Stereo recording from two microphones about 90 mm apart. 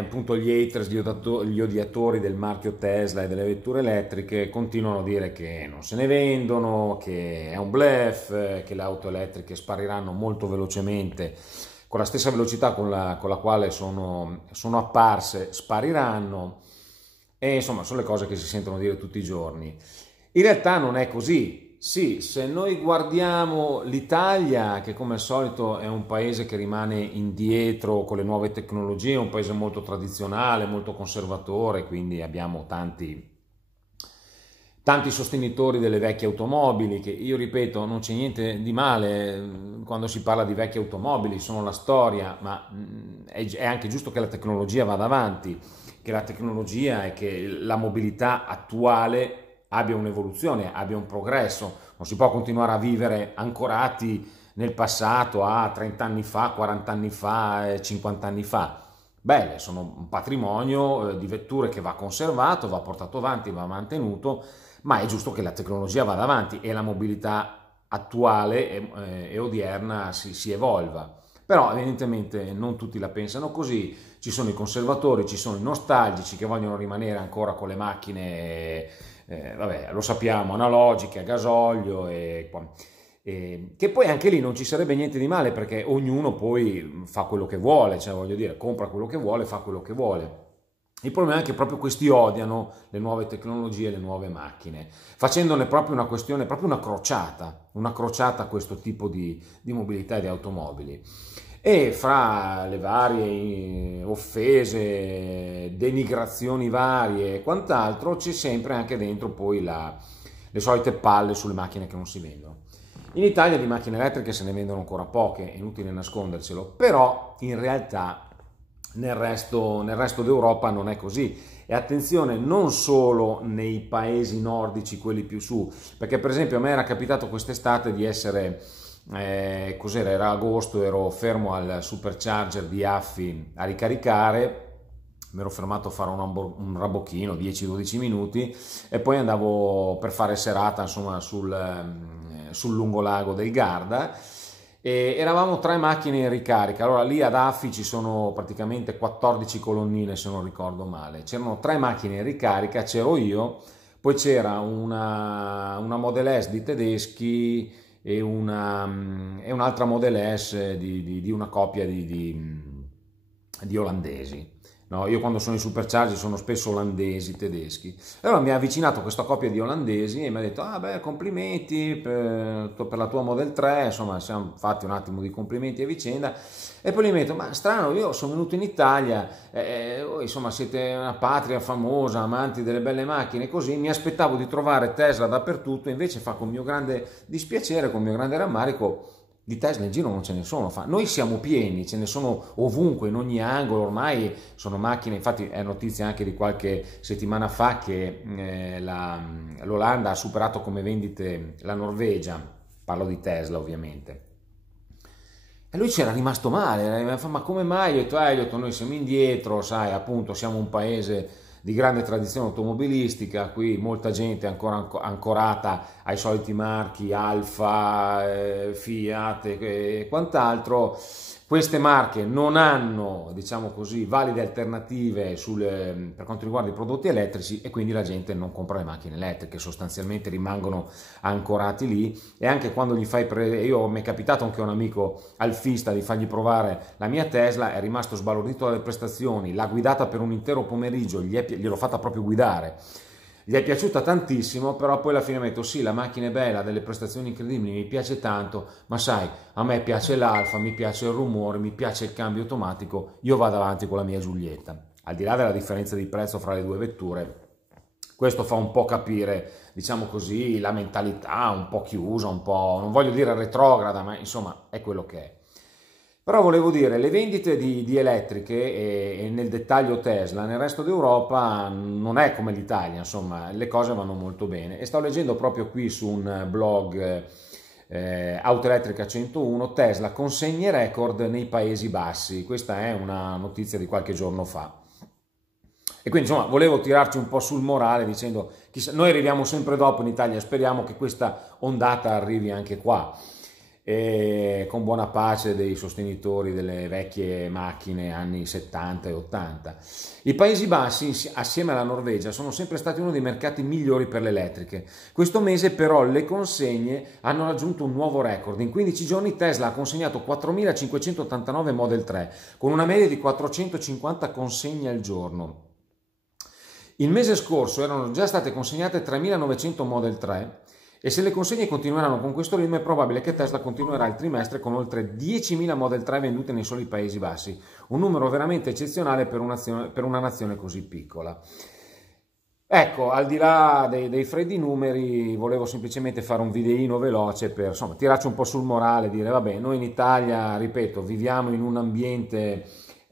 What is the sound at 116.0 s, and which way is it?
Speech, 10° right (ahead or behind).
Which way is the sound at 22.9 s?
15° right (ahead or behind).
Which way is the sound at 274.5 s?
10° right (ahead or behind).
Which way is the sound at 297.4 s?
20° right (ahead or behind).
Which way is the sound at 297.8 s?
15° right (ahead or behind).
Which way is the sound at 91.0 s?
15° right (ahead or behind).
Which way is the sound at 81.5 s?
15° right (ahead or behind).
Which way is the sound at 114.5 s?
10° right (ahead or behind).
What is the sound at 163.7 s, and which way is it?
Speech, 5° right (ahead or behind).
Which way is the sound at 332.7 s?
Centre (ahead or behind).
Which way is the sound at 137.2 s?
Centre (ahead or behind).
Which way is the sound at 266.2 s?
10° right (ahead or behind).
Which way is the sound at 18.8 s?
20° right (ahead or behind).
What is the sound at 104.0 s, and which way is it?
Speech, 10° right (ahead or behind).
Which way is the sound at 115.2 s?
25° right (ahead or behind).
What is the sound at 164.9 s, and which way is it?
Speech, 20° right (ahead or behind).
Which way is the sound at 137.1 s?
10° right (ahead or behind).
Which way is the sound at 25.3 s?
25° right (ahead or behind).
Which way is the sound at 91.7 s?
5° right (ahead or behind).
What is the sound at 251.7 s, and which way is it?
A man's voice, 5° right (ahead or behind).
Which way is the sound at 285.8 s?
20° right (ahead or behind).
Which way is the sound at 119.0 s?
20° right (ahead or behind).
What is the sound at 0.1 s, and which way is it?
Speech, 5° right (ahead or behind).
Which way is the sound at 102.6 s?
20° right (ahead or behind).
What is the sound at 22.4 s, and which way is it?
Speech, 25° right (ahead or behind).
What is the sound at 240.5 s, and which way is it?
Speech, 10° right (ahead or behind).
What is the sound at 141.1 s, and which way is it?
Speech, 15° right (ahead or behind).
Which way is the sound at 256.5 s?
15° right (ahead or behind).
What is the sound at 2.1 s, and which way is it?
Speech, 15° right (ahead or behind).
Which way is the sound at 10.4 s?
5° right (ahead or behind).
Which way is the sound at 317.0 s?
10° right (ahead or behind).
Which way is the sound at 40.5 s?
20° right (ahead or behind).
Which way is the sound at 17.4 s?
10° right (ahead or behind).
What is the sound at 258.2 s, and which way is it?
A man's voice, 10° right (ahead or behind).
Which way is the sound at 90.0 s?
25° right (ahead or behind).